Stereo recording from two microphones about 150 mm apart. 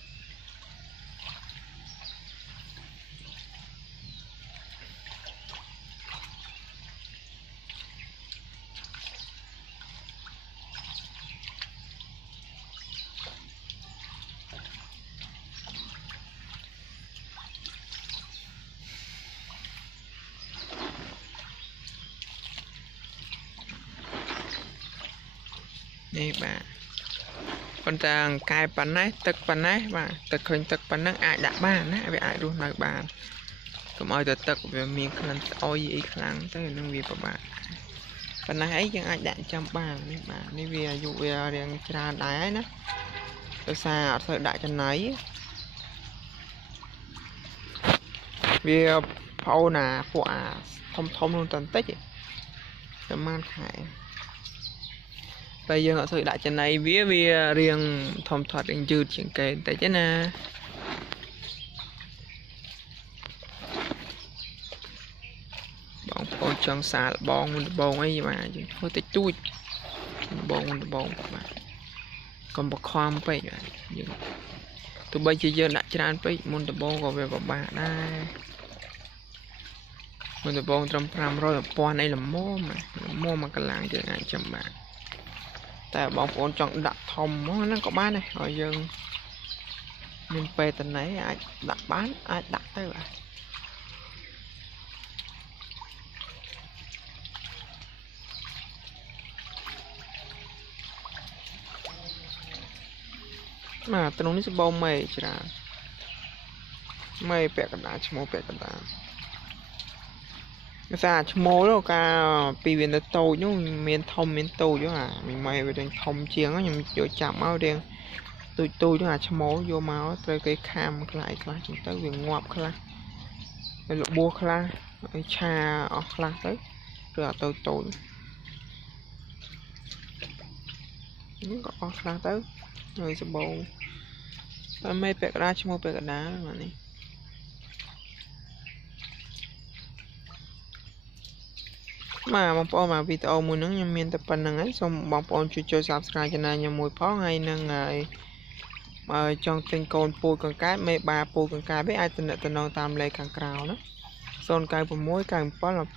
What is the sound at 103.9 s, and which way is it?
Speech, 10° right (ahead or behind).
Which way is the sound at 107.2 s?
5° left (ahead or behind).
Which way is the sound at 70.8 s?
15° right (ahead or behind).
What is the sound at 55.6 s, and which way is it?
Speech, 5° right (ahead or behind).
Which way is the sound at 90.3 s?
10° right (ahead or behind).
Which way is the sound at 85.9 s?
5° right (ahead or behind).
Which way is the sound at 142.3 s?
5° right (ahead or behind).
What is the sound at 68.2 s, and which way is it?
Speech, centre (ahead or behind).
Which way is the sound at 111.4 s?
10° right (ahead or behind).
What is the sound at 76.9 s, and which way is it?
Speech, 10° right (ahead or behind).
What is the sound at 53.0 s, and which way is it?
Speech, centre (ahead or behind).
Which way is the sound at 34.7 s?
15° left (ahead or behind).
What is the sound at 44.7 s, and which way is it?
Speech, 5° right (ahead or behind).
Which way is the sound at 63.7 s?
5° left (ahead or behind).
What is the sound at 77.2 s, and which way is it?
Speech, 5° left (ahead or behind).